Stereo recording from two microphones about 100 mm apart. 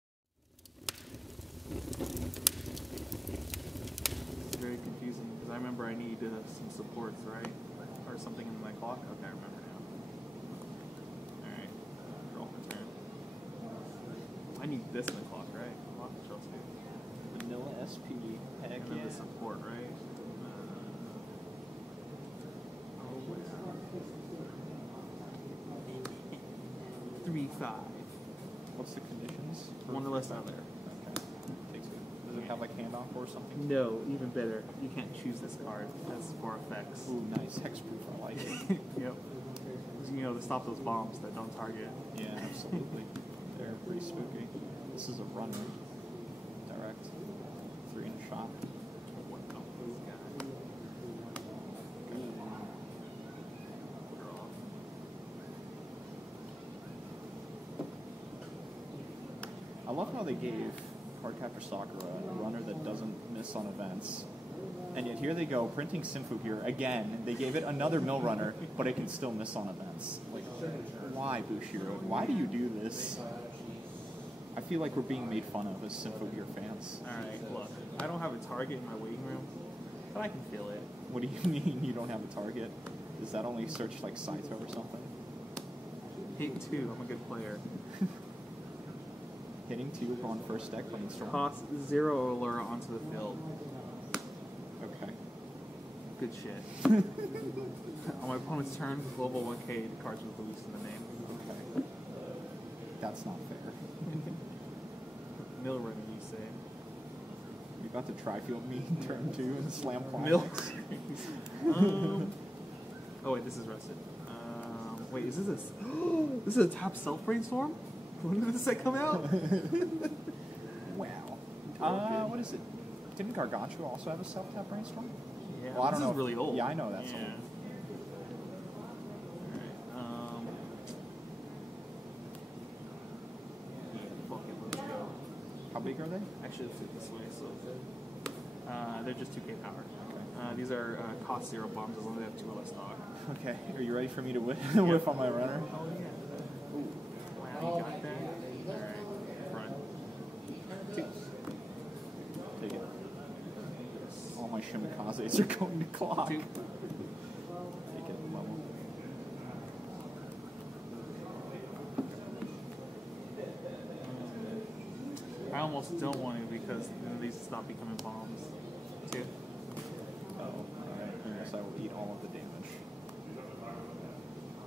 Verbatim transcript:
Very confusing because I remember I need uh, some supports, right? Or something in my clock. Okay, I remember now. Alright, roll for turn. I need this in the clock, right? Clock control too. Vanilla S P. Heck and then yeah. the support, right? Uh, oh, what is that? Three, five. What's the conditions? One or less other. Okay. Takes good. Does it have like handoff or something? No, even better. You can't choose this card. That's for effects. Ooh, nice. Hexproof. I like it. Yep. You know, to stop those bombs that don't target. Yeah, absolutely. They're pretty spooky. This is a runner. Direct. Three in a shot. What the fuck is that? I love how they gave Cardcaptor Sakura a runner that doesn't miss on events. And yet here they go, printing Sinfu here again. They gave it another mill runner, but it can still miss on events. Like, why, Bushiro? Why do you do this? I feel like we're being made fun of as Sinfu Gear fans. Alright, look. I don't have a target in my waiting room, but I can feel it. What do you mean you don't have a target? Does that only search like Saito or something? Hit two, I'm a good player. Hitting two upon first deck brainstorm. Toss zero allure onto the field. Okay. Good shit. On my opponent's turn, global one K, the cards with the least in the name. Okay. That's not fair. Mill runner, you say? You got to tri-field me in turn two and slam climax. um, oh wait, this is rested. Um, wait, is this a... this is a tap self brainstorm? When did this set come out? Wow. Uh, what is it? Didn't Gargantua also have a self-tap brainstorm? Yeah, well, I don't this know. Is really old. Yeah, I know that's yeah. old. Alright, um... yeah, fuck it, let's go. How big are they? I should have fit this way, so... Uh, they're just two K power. Okay. Uh, these are uh, cost zero bombs as long as they have two less stock. Okay, are you ready for me to whiff, yeah. whiff on my runner? Oh, yeah. Ooh. Wow, you got that? Alright, front. Two. Take it. All my Shimikazes are going to clock. Two. Take it, level. I almost don't want to because then these stop becoming bombs. Two. Oh, alright. I guess I will eat all of the damage.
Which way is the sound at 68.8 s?
10° right (ahead or behind).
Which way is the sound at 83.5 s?
10° right (ahead or behind).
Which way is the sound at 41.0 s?
5° left (ahead or behind).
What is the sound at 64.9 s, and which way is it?
Speech, 10° right (ahead or behind).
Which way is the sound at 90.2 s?
35° right (ahead or behind).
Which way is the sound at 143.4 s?
15° right (ahead or behind).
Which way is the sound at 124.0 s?
10° right (ahead or behind).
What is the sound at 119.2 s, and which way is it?
Speech, 10° right (ahead or behind).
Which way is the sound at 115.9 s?
15° left (ahead or behind).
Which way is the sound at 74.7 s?
10° right (ahead or behind).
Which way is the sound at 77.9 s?
10° left (ahead or behind).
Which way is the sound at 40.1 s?
15° left (ahead or behind).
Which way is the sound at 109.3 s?
10° right (ahead or behind).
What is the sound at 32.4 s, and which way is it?
Speech, 35° right (ahead or behind).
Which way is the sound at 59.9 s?
15° right (ahead or behind).